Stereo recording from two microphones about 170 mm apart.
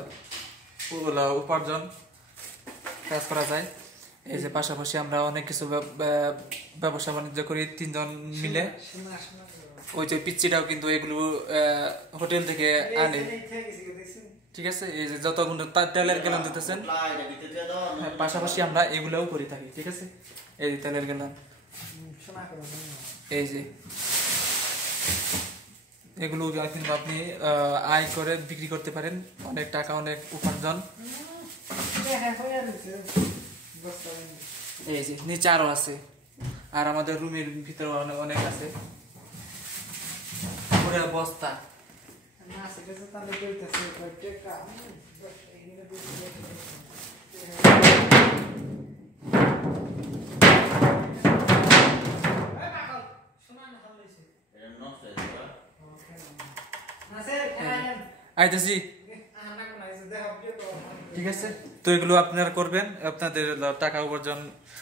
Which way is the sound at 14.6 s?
25° right (ahead or behind).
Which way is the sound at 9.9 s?
25° right (ahead or behind).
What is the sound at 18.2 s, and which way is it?
A man's voice, 15° right (ahead or behind).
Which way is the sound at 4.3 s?
20° right (ahead or behind).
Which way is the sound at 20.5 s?
20° right (ahead or behind).